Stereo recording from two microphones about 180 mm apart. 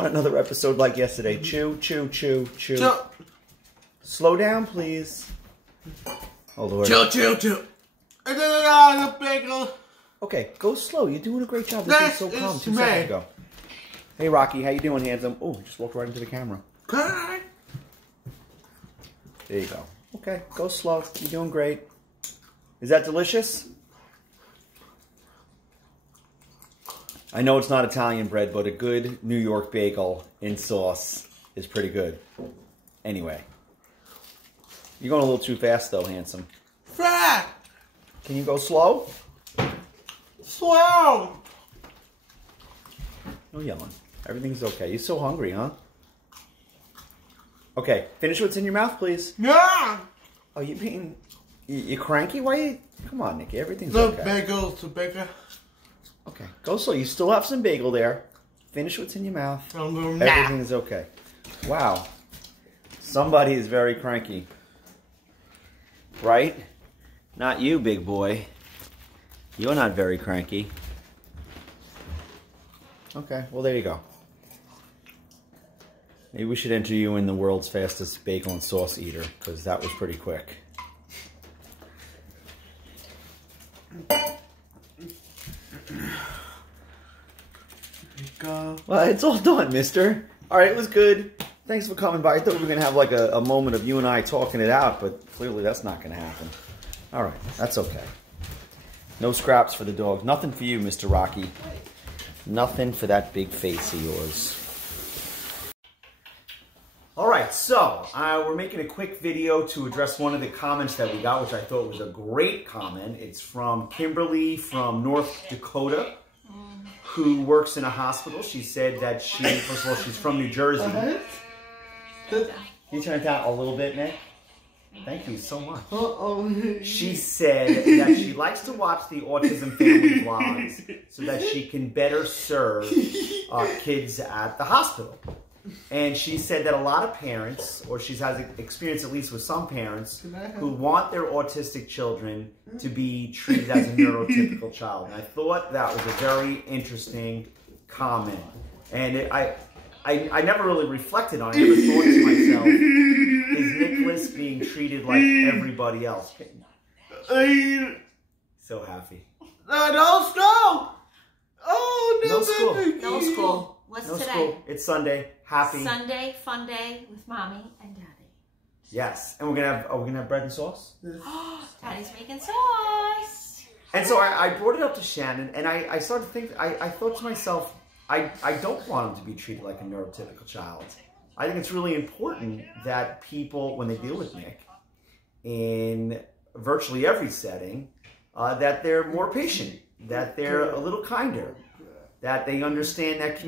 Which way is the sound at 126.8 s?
15° left (ahead or behind).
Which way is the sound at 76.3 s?
10° right (ahead or behind).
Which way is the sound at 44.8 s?
10° right (ahead or behind).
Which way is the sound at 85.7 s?
5° left (ahead or behind).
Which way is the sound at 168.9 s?
15° left (ahead or behind).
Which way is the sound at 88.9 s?
10° right (ahead or behind).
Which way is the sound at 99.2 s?
15° right (ahead or behind).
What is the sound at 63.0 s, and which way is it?
Speech, 15° right (ahead or behind).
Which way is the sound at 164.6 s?
15° left (ahead or behind).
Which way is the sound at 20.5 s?
10° right (ahead or behind).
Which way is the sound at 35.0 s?
10° right (ahead or behind).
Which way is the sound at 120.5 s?
10° left (ahead or behind).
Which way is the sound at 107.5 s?
10° left (ahead or behind).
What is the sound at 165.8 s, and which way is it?
Speech, 5° right (ahead or behind).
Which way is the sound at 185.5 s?
15° left (ahead or behind).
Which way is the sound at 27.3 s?
10° right (ahead or behind).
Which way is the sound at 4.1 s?
15° right (ahead or behind).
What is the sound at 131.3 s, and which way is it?
Speech, 10° left (ahead or behind).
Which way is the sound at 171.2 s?
5° right (ahead or behind).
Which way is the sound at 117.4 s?
15° left (ahead or behind).